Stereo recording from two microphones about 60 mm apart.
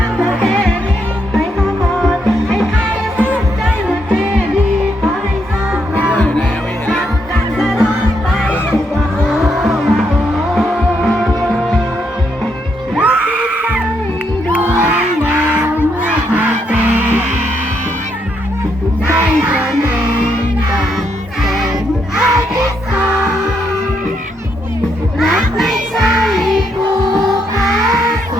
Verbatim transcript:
รักไม่ใช่ภูเขาสุ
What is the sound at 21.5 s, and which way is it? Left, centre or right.
Music, centre.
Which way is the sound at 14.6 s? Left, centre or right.
Right.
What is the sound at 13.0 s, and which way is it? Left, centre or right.
Music, right.